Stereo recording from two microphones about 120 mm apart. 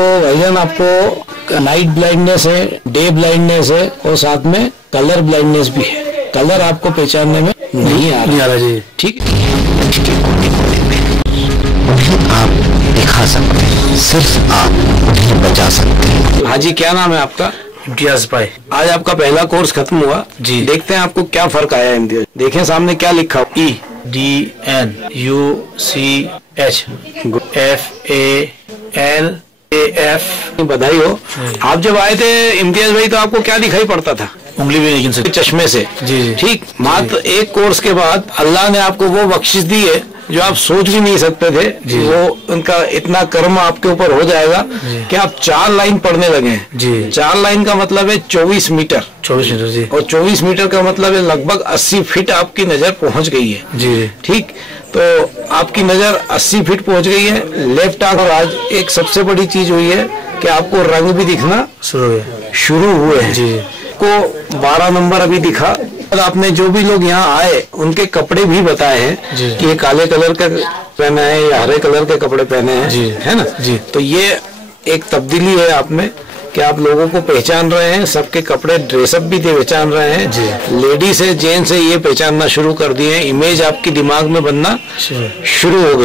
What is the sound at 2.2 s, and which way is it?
A man's voice, 50° left (ahead or behind).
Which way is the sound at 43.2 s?
10° right (ahead or behind).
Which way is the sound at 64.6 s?
5° right (ahead or behind).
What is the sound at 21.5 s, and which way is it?
A man's voice, 10° left (ahead or behind).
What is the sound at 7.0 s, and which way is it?
A man's voice, 55° left (ahead or behind).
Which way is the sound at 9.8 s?
Centre (ahead or behind).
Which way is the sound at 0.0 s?
35° left (ahead or behind).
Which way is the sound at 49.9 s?
Centre (ahead or behind).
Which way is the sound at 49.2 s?
15° right (ahead or behind).